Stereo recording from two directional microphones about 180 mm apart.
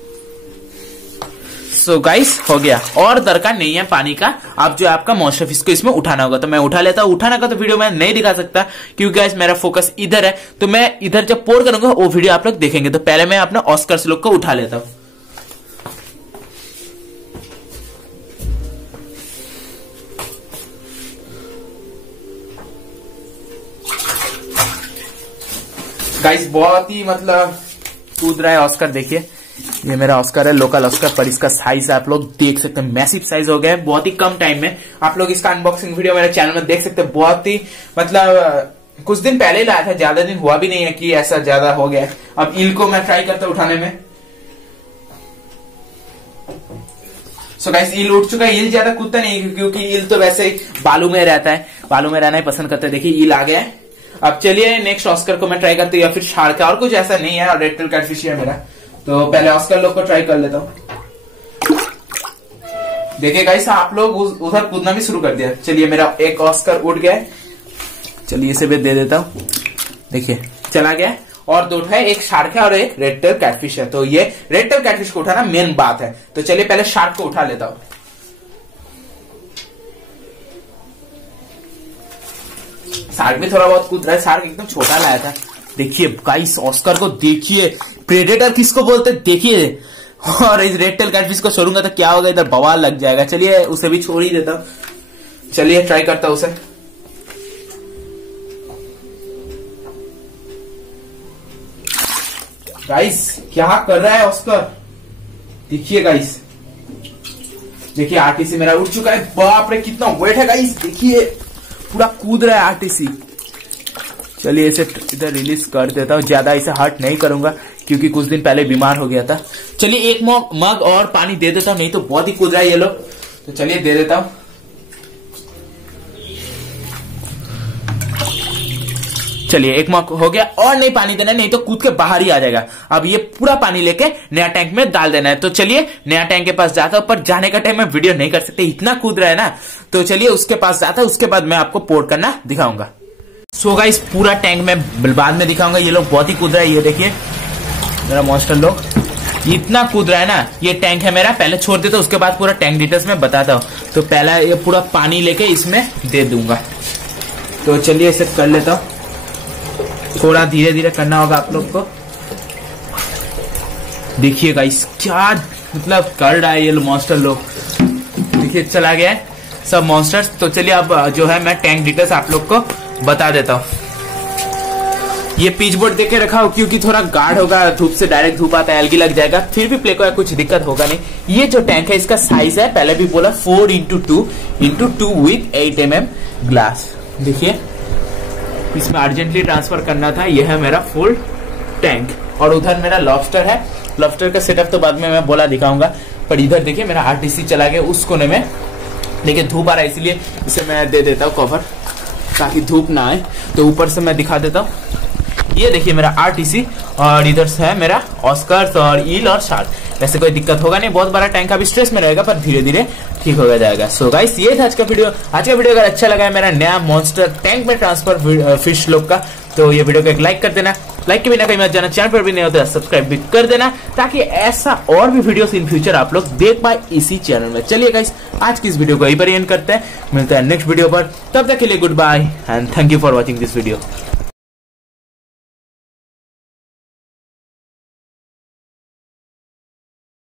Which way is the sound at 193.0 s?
15° left (ahead or behind).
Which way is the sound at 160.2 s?
5° left (ahead or behind).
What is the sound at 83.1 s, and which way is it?
Speech, 10° right (ahead or behind).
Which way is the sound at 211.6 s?
20° left (ahead or behind).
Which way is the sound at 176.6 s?
25° left (ahead or behind).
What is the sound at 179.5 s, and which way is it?
Speech, 20° left (ahead or behind).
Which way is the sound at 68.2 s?
15° right (ahead or behind).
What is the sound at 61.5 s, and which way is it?
Toilet flush, 10° right (ahead or behind).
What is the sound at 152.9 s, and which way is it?
Speech, 10° right (ahead or behind).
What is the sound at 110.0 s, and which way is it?
Speech, 15° right (ahead or behind).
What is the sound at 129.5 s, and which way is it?
Speech, 10° right (ahead or behind).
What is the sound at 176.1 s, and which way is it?
A woman's voice, 15° left (ahead or behind).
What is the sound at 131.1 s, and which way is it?
Speech, 25° right (ahead or behind).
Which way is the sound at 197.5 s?
10° left (ahead or behind).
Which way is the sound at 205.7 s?
10° left (ahead or behind).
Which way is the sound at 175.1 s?
Centre (ahead or behind).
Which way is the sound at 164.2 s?
5° left (ahead or behind).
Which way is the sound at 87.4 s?
20° right (ahead or behind).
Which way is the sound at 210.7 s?
Centre (ahead or behind).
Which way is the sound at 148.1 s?
5° left (ahead or behind).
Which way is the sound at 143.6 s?
Centre (ahead or behind).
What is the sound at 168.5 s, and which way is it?
A man's voice, 10° right (ahead or behind).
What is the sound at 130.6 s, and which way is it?
Speech, 20° right (ahead or behind).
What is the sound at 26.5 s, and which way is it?
Speech, 10° right (ahead or behind).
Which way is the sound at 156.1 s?
Centre (ahead or behind).